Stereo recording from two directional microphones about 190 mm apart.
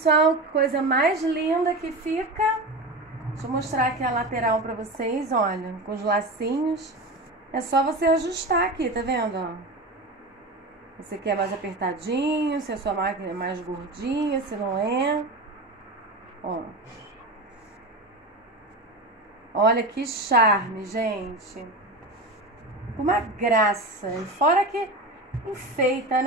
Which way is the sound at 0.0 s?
60° right (ahead or behind).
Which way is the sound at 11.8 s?
60° right (ahead or behind).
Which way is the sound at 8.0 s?
60° right (ahead or behind).